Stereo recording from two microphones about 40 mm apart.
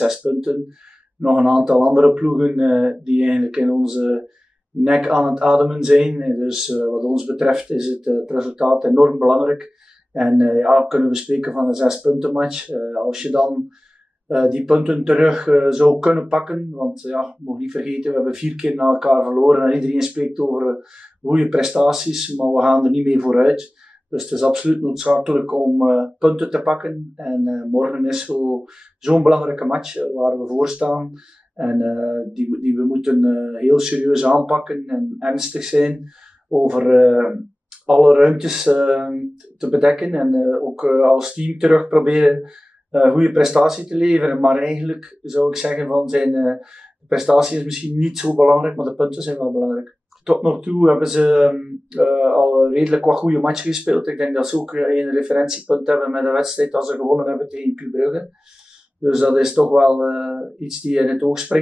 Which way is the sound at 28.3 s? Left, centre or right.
Right.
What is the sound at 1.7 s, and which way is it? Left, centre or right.
A man's voice, right.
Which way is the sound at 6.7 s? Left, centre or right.
Right.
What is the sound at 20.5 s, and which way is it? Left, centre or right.
Speech, centre.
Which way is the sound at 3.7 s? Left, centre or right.
Centre.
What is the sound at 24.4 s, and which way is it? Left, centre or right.
Speech, right.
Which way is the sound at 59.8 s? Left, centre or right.
Centre.